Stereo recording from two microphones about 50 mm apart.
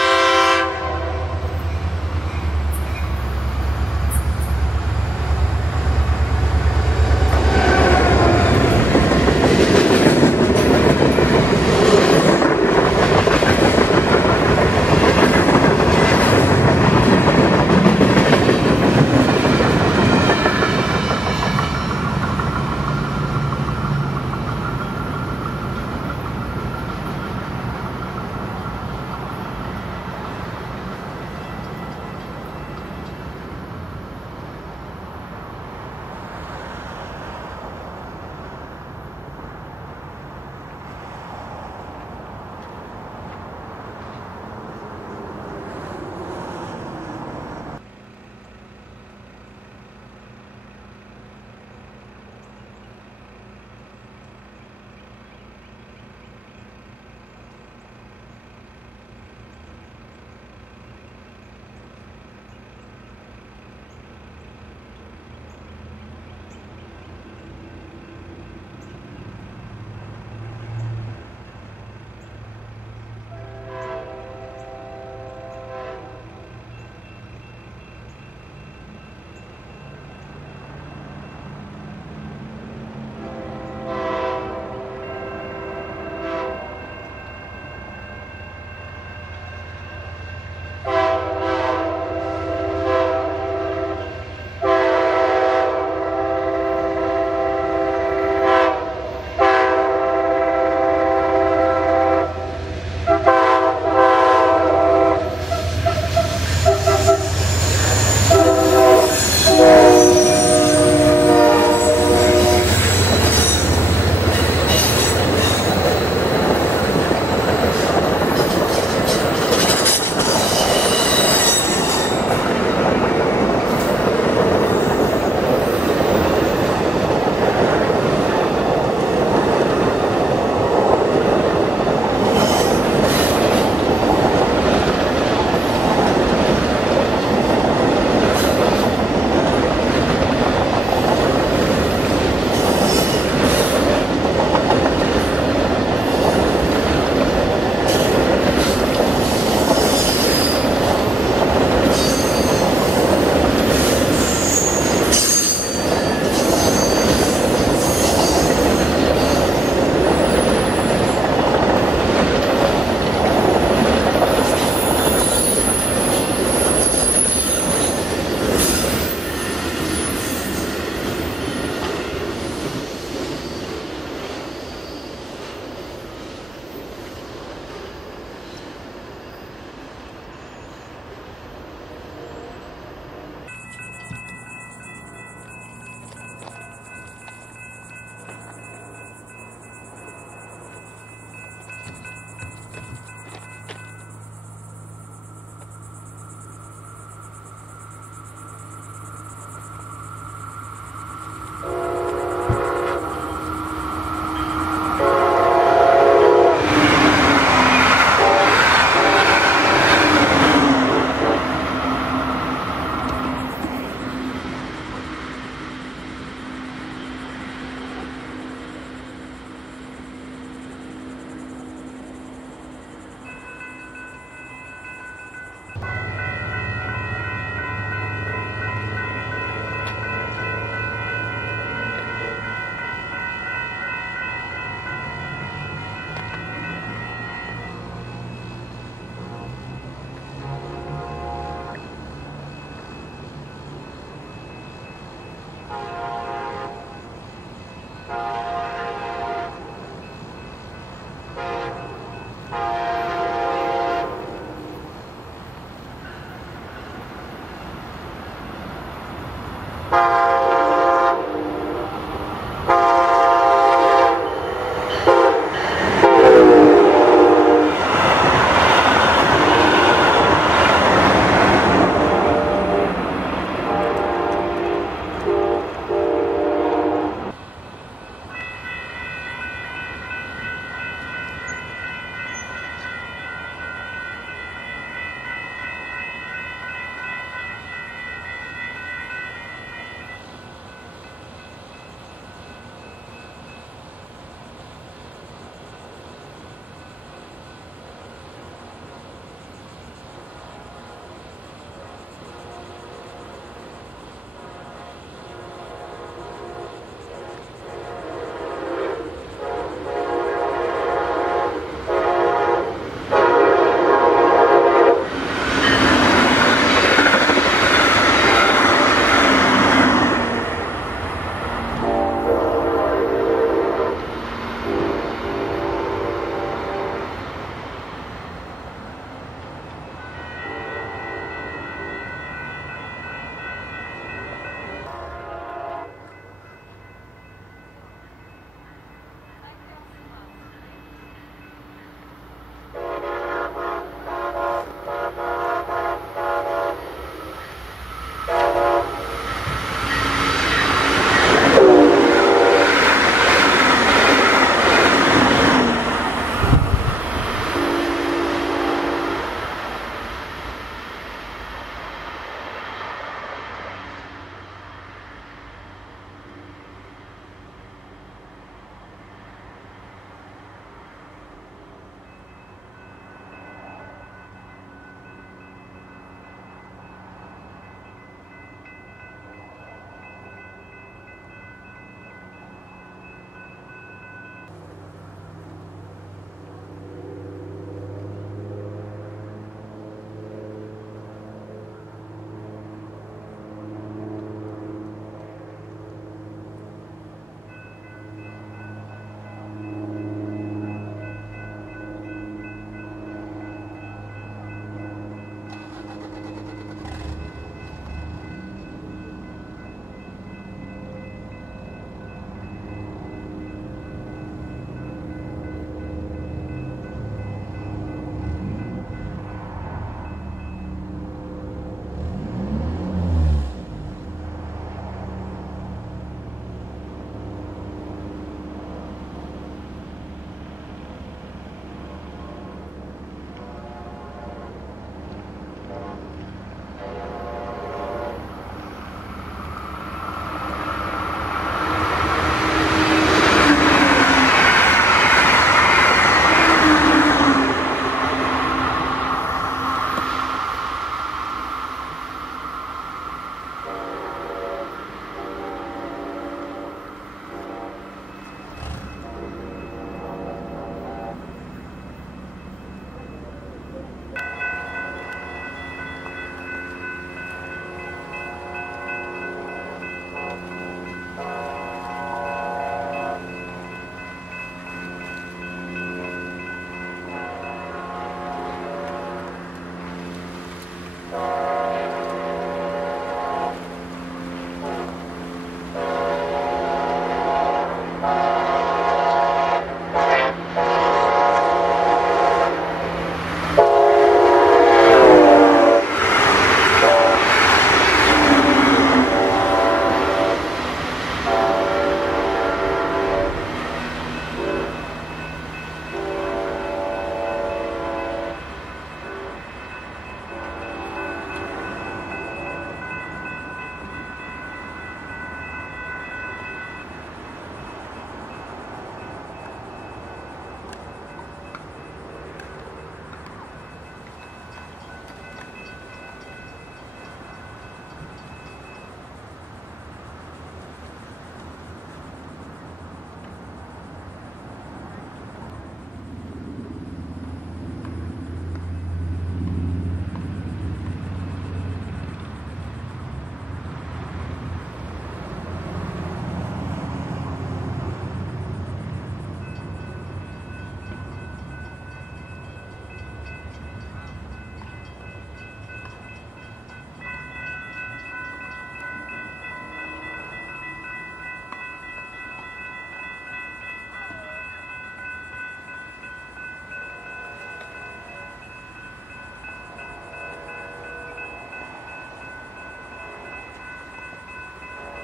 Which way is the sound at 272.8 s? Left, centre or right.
Right.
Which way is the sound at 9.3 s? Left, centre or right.
Centre.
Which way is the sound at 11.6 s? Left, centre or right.
Centre.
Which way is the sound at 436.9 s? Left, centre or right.
Centre.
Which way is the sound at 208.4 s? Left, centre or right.
Right.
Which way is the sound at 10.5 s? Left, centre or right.
Left.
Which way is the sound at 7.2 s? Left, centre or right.
Centre.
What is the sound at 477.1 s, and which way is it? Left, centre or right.
Wind chime, centre.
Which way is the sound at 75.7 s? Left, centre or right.
Centre.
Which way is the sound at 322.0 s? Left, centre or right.
Left.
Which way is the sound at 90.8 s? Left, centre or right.
Centre.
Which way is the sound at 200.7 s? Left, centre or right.
Centre.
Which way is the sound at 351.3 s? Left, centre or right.
Right.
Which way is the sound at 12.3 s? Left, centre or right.
Left.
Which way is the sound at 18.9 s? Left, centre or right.
Right.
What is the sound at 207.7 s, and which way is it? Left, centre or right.
Vehicle, right.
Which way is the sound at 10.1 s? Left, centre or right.
Left.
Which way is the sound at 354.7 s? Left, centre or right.
Right.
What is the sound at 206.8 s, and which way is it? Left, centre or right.
Vehicle, right.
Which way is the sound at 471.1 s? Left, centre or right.
Centre.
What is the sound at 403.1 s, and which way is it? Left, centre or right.
Train, centre.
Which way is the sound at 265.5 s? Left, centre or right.
Centre.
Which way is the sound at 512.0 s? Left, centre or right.
Centre.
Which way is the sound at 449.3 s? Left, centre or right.
Left.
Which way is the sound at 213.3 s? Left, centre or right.
Right.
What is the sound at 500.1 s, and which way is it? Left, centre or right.
Train, centre.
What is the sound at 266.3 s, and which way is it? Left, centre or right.
Train, right.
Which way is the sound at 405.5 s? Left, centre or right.
Right.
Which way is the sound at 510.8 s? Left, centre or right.
Right.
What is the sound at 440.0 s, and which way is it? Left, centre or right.
Vehicle, centre.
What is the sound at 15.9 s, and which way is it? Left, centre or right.
Train, left.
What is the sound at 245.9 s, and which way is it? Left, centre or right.
Train, centre.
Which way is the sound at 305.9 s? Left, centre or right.
Centre.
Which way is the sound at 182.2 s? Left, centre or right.
Centre.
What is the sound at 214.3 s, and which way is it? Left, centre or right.
Vehicle, centre.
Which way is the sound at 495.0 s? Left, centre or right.
Left.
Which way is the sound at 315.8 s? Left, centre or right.
Left.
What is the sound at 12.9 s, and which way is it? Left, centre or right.
Train, left.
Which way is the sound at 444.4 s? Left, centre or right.
Left.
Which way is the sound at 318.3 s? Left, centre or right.
Left.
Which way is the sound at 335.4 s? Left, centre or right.
Centre.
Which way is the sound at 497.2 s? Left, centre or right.
Left.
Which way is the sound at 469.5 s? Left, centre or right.
Centre.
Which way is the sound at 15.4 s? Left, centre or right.
Left.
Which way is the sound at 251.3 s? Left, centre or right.
Centre.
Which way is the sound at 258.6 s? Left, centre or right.
Centre.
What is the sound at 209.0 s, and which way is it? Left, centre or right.
Train, right.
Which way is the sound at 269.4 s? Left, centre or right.
Right.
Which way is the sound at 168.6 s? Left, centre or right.
Right.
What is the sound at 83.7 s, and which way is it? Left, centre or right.
Train, centre.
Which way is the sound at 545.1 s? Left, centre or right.
Right.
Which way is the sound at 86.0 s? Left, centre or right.
Centre.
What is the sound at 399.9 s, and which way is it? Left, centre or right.
Gong, centre.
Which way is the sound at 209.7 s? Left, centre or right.
Right.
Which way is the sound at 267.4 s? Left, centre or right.
Centre.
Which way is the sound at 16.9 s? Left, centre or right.
Left.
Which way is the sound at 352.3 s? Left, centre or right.
Right.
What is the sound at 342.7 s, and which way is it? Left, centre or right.
Train, centre.